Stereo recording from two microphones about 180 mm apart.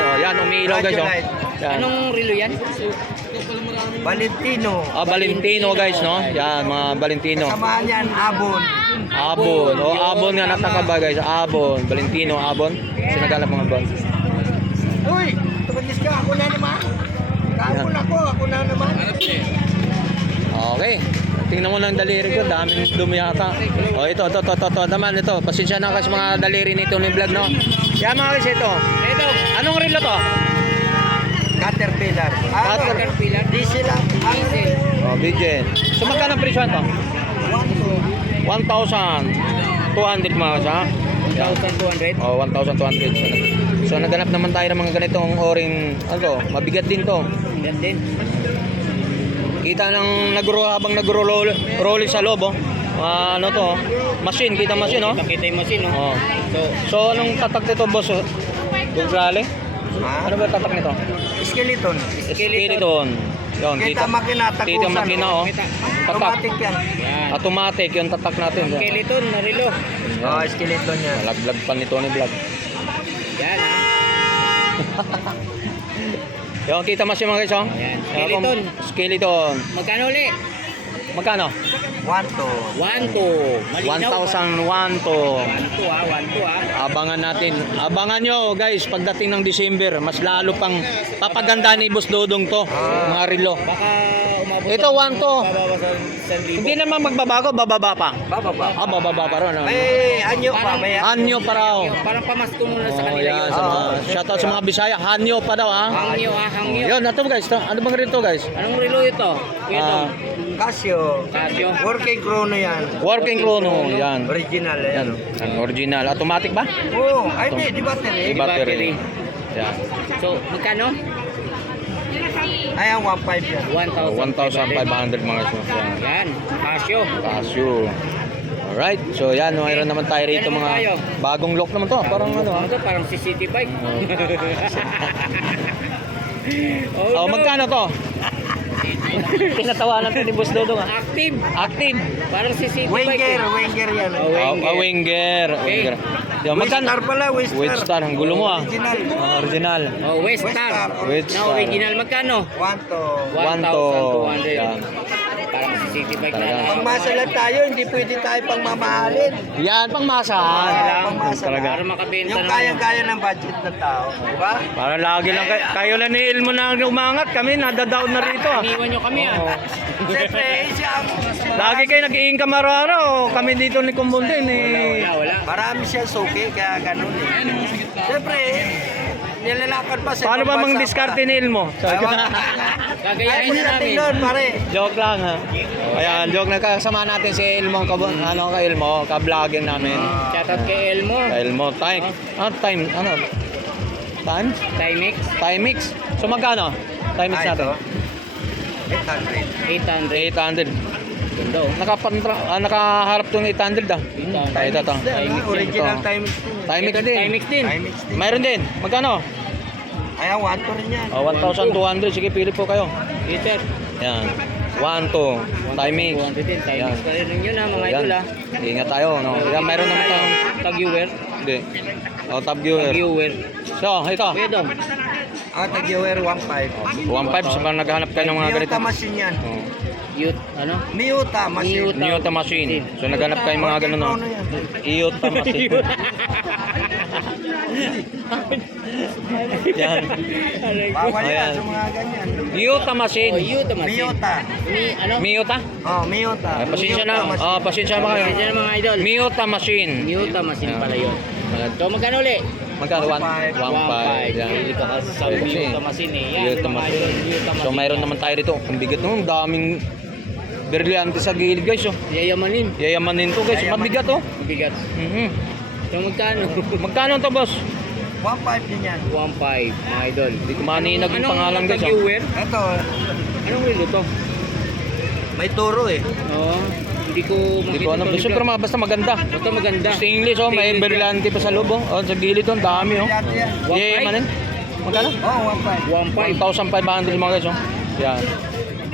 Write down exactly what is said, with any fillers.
Oh, yan, umiilaw guys. Oh. Yan. Anong relo yan? Valentino. Ah, Valentino guys, no? Yan, mga Valentino. Kasamahan yan, Abon. Abon. O, oh, Abon nga natakaba guys. Abon. Valentino, Abon. Sinagalap mga Abon. Uy, tumatis ka. Ako na naman. Kaapon ako. Ako na naman. Okay. Tingnan mo ng daliri ko, daming dumi yata. Oh, ito, ito, ito, ito, ito, naman ito. Pasensya na kasi mga daliri nito ni vlog, no? Yan mga guys, ito. Ito, anong relo to? Caterpillar. Ah, Caterpillar. Diesel lang. Diesel. Oh, diesel. So, magkano ang presyo ito? one thousand two hundred mga guys, ha? one thousand two hundred? Oh, one thousand two hundred. So, naganap naman tayo ng mga ganitong o-ring, ano, mabigat din to. Mabigat din. Kita ng nagro habang nagro-rolling sa loob, oh. Uh, ano to? Machine, kita machine, oh. Kita yung machine, oh. So, so anong tatak nito, boss? Gugale? Ano ba tatak nito? Skeleton. Skeleton. Yon, kita makina, takusan. Kita makina, oh. Automatic yan. Automatic yung tatak natin. Skeleton, narilo. Oh, skeleton yan. Lag-lag pa nito ni vlog. Yan, ha. Yung kita mas yung mga guys, oh. Ayan. Skeleton. Skeleton. Magkano ulit? Magkano? one two. one two. one thousand one two. one two ah, one two ah. Abangan natin. Abangan nyo guys, pagdating ng December, mas lalo pang papaganda ni Boss Dodong to. Ah. Mga relo. Baka umabot. Ito one two. Hindi naman magbabago, bababa pa. Bababa. Ah, bababa pa rin. May anyo pa. May anyo pa raw. Parang pamasko muna sa kanila. Oh, yan, sa mga, shoutout sa mga Bisaya. Hanyo pa daw, ha? Hangyo, ah, hangyo. Yun, ito guys. To. Ano bang relo guys? Anong relo ito? Ito. Uh, Casio. Casio. Working chrono yan. Working chrono, yan. Original yan. Yan. Original. Automatic ba? Oo. Oh, ay, di, di battery. Di battery. Yan. So, magkano? Ay, one five yan. one thousand five hundred mga sumasa. Yan. Casio. Casio. Alright. So, yan. Mayroon naman tayo rito mga bagong lock naman to. Parang ano. Ito, parang C C T V bike. Oh, magkano to? Pinatawanan to ni Boss Dodong, ha? Active. Active. Parang C C T V. Winger, winger yan. Oh, winger. Oh, winger. winger. Yung Westar pala, Westar. Westar, ang gulo mo, ah. Original. Oh, original. Oh, Westar. Westar. Na original, magkano? one to. one thousand two hundred. Yan. Parang C C T V na. Pangmasa lang tayo, hindi pwede tayo pangmamahalin. Yan, pangmasa. Pangmasa. Para makabenta. Yung kaya-kaya ng budget ng tao, di ba? Para lagi lang kayo. Kayo lang ni Ilmo na umangat, kami nadadown na rito. Iniwan nyo kami, ah. Siyempre, siya. Lagi kayo nag-i-income araw-araw. Kami dito ni Kumbundin, eh. Wala, wala. Marami siya suki, kaya ganun, eh. Siyempre, nilalakad pa siya. Paano ba mang diskarte ni Ilmo? Gagayahin na namin. Joke lang, ha. Ayan, joke na kasama natin si Ilmo, ano ka Ilmo, ka-vlogging namin. Shoutout kay Ilmo. Kay Ilmo, time. Ah, time, ano? Time? Timex. Timex. So magkano? Timex natin. eight hundred. eight hundred. eight hundred. Ganda, oh. Nakapantra, ah, nakaharap tong eight hundred, ah. eight hundred. Ito, ito. Original Timex. Timex din. Timex din. Mayroon din. Magkano? Ay, one two rin yan. Oh, one thousand two hundred. Sige, pili po kayo. Peter. Yan. one two. Timex. one hundred din. Timex ka rin yun, ha, mga idol, ha. Ingat tayo, no? Yan, mayroon naman tayong tag-viewer. Hindi. Oh, tag-viewer. Tag-viewer. So, ito. Ito. Ah, tag-viewer one five. one five, so parang naghahanap kayo ng mga ganito. Miyuta machine yan. Oh. Mute, ano? Miyuta machine. Miyuta machine. So, naghahanap kayo mga ganun, no? Miyuta machine. Yan. Bawal yan sa mga ganyan. Miyuta machine. Miyuta machine. Miyuta. Ano? Miyuta? Oh, Miyuta. Pasensya na. Oh, pasensya na mga Pasensya na mga idol. Miyuta machine. Miyuta machine pala yun. So, magkano ulit? Magkano? one five. Hindi ka kasi sa Miyuta machine, eh. Yan, mga idol. So, mayroon naman tayo dito. Ang bigat nung daming berliante sa gilid, guys, oh. Yayamanin. Yayamanin to, guys. Mabigat, oh. Mabigat. Mhm. So, magkano? Magkano to, boss? one five din yan. one five, mga idol. Hindi ko maninag yung pangalan, guys. Anong tag-viewer? Ito. Anong relo to? May toro, eh. Oo. Hindi ko makita. Hindi ko alam. Siyempre, basta maganda. Basta maganda. Stainless, oh. May berliante pa sa loob, oh. Oh, sa gilid, oh. Dami, oh. Yayamanin. Magkano? Oh, one five. one thousand five hundred, mga guys, oh. Yan.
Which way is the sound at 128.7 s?
10° right (ahead or behind).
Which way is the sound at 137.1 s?
10° right (ahead or behind).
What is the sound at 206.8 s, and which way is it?
Speech, 60° right (ahead or behind).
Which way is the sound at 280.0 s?
10° right (ahead or behind).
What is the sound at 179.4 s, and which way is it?
A man's voice, 10° right (ahead or behind).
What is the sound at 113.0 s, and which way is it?
Speech, 15° right (ahead or behind).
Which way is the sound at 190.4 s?
50° right (ahead or behind).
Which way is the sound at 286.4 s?
10° right (ahead or behind).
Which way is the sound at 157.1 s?
25° right (ahead or behind).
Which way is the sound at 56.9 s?
5° right (ahead or behind).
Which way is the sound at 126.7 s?
60° right (ahead or behind).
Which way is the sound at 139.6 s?
10° left (ahead or behind).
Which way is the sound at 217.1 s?
50° right (ahead or behind).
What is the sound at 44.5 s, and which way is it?
Speech, 15° right (ahead or behind).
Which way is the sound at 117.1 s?
10° left (ahead or behind).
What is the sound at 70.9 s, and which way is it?
Speech, 10° right (ahead or behind).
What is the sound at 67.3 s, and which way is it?
Speech, 10° right (ahead or behind).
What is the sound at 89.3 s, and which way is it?
Speech, 35° right (ahead or behind).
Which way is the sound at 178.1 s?
15° right (ahead or behind).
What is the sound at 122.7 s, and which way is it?
A man's voice, centre (ahead or behind).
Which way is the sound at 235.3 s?
45° right (ahead or behind).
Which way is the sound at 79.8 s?
55° right (ahead or behind).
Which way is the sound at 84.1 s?
20° right (ahead or behind).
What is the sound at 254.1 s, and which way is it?
Speech, 45° right (ahead or behind).